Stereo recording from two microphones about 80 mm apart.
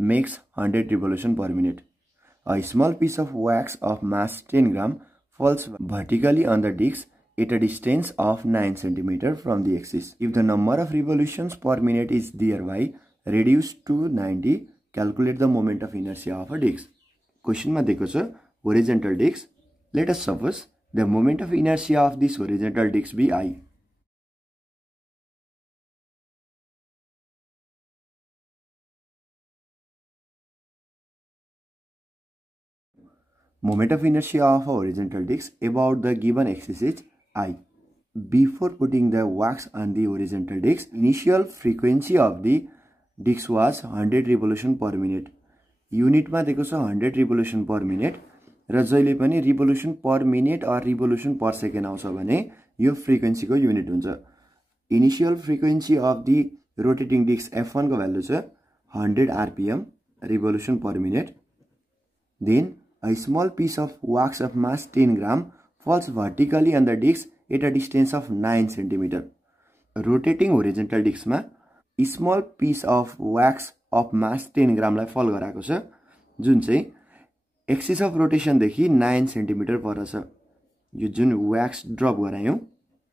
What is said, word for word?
makes one hundred revolutions per minute. A small piece of wax of mass ten grams falls vertically on the disc at a distance of nine centimeters from the axis. If the number of revolutions per minute is thereby reduced to ninety, calculate the moment of inertia of a disc. Question ma dekho cha horizontal disc. Let us suppose the moment of inertia of this horizontal disc be I. Moment of inertia of a horizontal disc about the given axis is I. Before putting the wax on the horizontal disc, initial frequency of the disc was one hundred revolution per minute. Unit ma दिएको छ one hundred revolution per minute र जहिले पनि revolution per minute or revolution per second आउँछ भने यो frequency को unit हुन्छ. Initial frequency of the rotating disc F one को value छ one hundred R P M revolution per minute. Then a small piece of wax of mass ten grams falls vertically on the disc at a distance of nine centimeters. Rotating horizontal disc ma a small piece of wax of mass ten grams lie fall गराएको छ जुन चाहिँ axis of rotation देखि nine centimeters पर छ. यो जुन wax drop गरायौं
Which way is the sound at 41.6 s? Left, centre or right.
Right.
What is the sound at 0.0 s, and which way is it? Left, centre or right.
Speech, right.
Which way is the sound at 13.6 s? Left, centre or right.
Right.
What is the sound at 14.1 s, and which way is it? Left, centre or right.
Speech, right.